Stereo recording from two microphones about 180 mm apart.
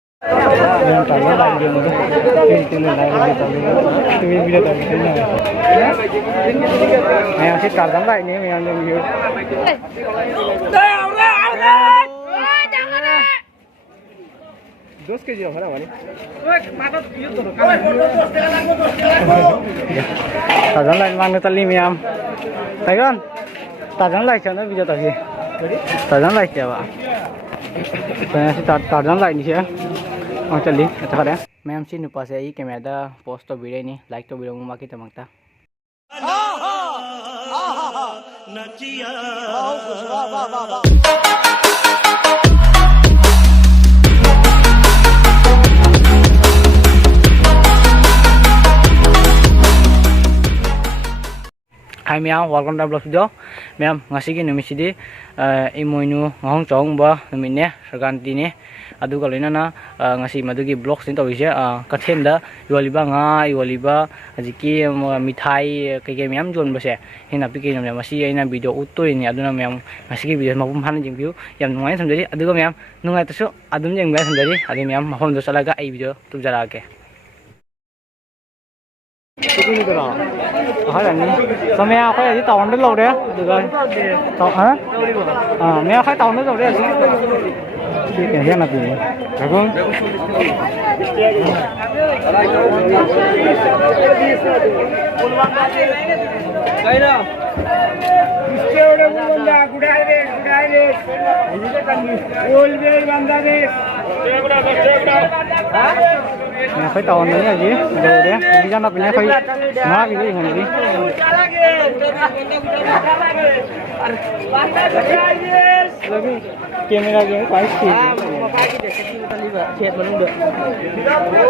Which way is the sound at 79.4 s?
55° left (ahead or behind).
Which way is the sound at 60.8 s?
Centre (ahead or behind).